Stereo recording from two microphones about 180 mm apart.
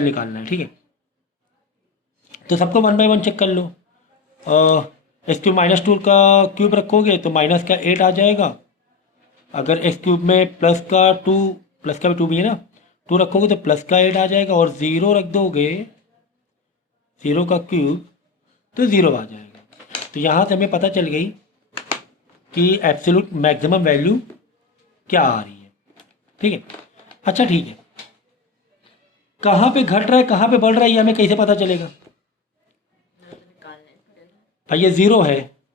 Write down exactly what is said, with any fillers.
निकालना है, ठीक है। तो सबको वन बाई वन चेक कर लो। एक्स क्यूब माइनस टू का क्यूब रखोगे तो माइनस का एट आ जाएगा। अगर एक्स क्यूब में प्लस का टू, प्लस का भी टू भी है ना, टू रखोगे तो प्लस का एट आ जाएगा। और ज़ीरो रख दोगे, ज़ीरो का क्यूब, तो ज़ीरो आ जाएगा। तो यहाँ से हमें पता चल गई कि एब्सोल्यूट मैक्सिमम वैल्यू क्या आ रही है, ठीक है। अच्छा ठीक है, कहाँ पे घट रहा है कहाँ पे बढ़ रहा है ये हमें कैसे पता चलेगा? भाई ये ज़ीरो है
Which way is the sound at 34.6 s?
45° left (ahead or behind).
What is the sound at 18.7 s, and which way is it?
Speech, 50° left (ahead or behind).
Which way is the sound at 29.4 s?
35° left (ahead or behind).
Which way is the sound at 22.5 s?
55° left (ahead or behind).